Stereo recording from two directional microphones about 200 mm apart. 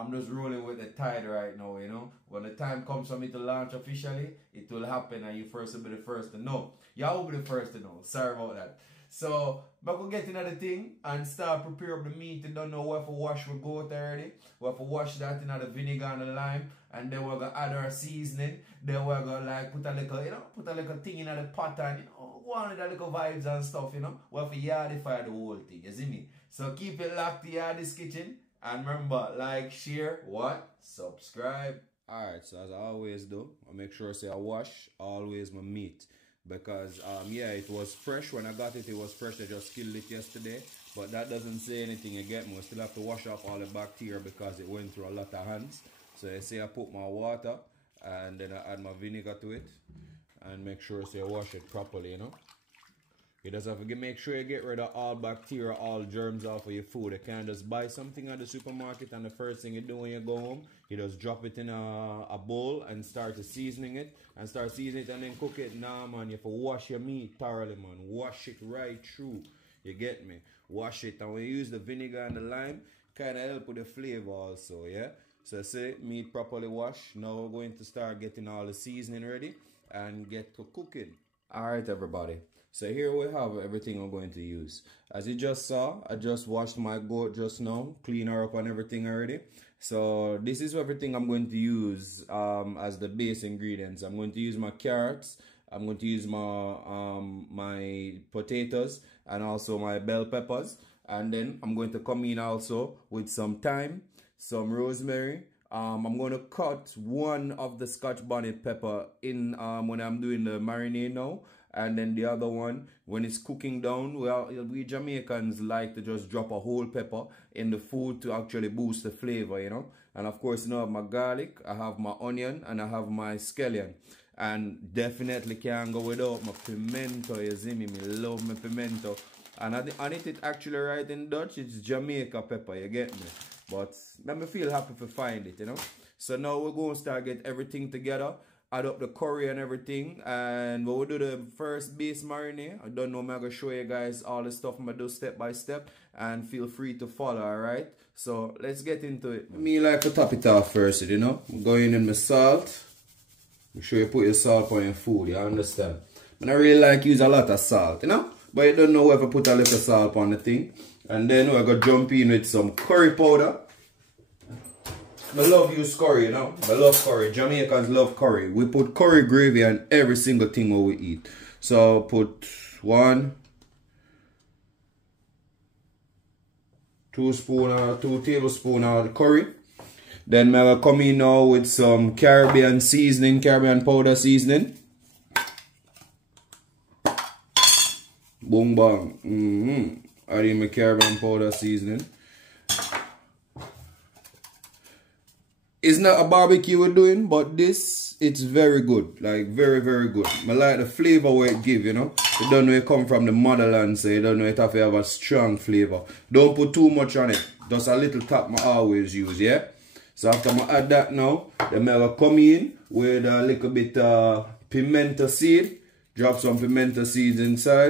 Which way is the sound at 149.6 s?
60° right (ahead or behind).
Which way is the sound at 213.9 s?
55° right (ahead or behind).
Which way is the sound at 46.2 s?
45° right (ahead or behind).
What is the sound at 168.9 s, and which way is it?
Speech, 50° right (ahead or behind).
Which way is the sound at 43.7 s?
45° right (ahead or behind).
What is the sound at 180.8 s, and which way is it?
Speech, 50° right (ahead or behind).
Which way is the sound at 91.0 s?
15° right (ahead or behind).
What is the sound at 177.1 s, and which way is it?
Speech, 65° right (ahead or behind).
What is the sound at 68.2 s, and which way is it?
Speech, 45° right (ahead or behind).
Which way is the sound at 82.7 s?
45° right (ahead or behind).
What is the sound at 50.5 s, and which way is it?
Speech, 40° right (ahead or behind).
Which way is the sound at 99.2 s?
15° right (ahead or behind).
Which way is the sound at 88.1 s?
40° right (ahead or behind).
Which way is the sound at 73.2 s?
30° right (ahead or behind).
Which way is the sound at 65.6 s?
40° right (ahead or behind).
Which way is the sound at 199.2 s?
55° right (ahead or behind).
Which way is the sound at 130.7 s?
5° right (ahead or behind).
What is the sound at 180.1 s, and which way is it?
Speech, 30° right (ahead or behind).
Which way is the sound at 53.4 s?
40° right (ahead or behind).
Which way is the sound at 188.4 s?
60° right (ahead or behind).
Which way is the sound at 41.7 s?
25° right (ahead or behind).